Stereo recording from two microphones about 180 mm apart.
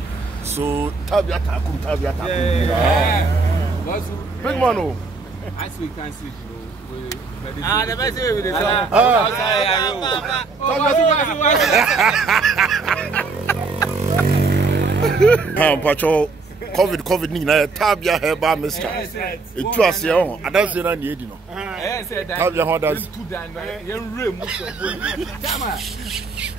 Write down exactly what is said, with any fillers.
So tabia takum tabia takum. Yeah. Big man, oh. As we can see, we. Ah, the best way with the song. Ah, ah, Pacho, COVID, COVID, ni na tabia heba mister. It was your own. I don't say that you know. Tabia how does?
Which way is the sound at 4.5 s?
5° left (ahead or behind).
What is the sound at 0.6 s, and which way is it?
A man's voice, 15° right (ahead or behind).